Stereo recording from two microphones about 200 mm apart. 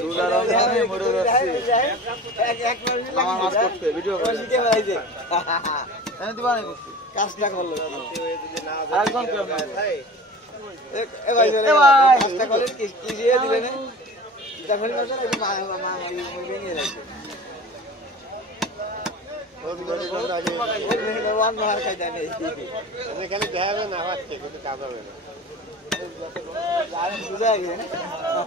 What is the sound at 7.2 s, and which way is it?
Speech, 40° left (ahead or behind).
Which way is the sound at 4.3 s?
35° left (ahead or behind).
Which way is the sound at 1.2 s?
40° left (ahead or behind).